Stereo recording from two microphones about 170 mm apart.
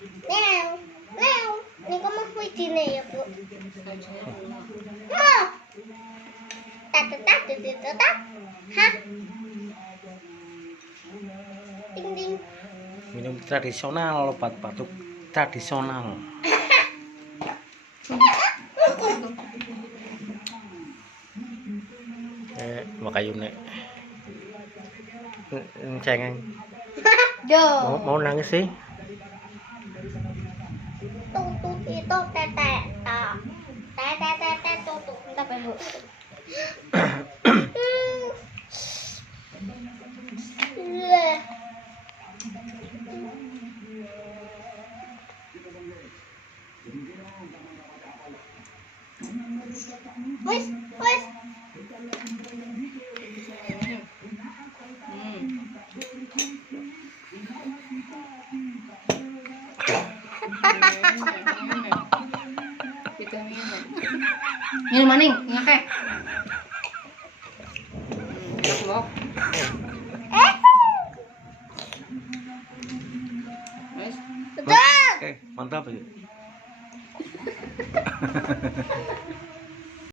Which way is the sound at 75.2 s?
5° right (ahead or behind).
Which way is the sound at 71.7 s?
15° left (ahead or behind).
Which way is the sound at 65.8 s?
10° right (ahead or behind).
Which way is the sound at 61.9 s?
5° right (ahead or behind).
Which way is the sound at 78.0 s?
10° right (ahead or behind).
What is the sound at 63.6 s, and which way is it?
Speech, 5° right (ahead or behind).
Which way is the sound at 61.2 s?
15° left (ahead or behind).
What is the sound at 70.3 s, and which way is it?
Baby laughter, 10° left (ahead or behind).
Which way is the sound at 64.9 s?
25° left (ahead or behind).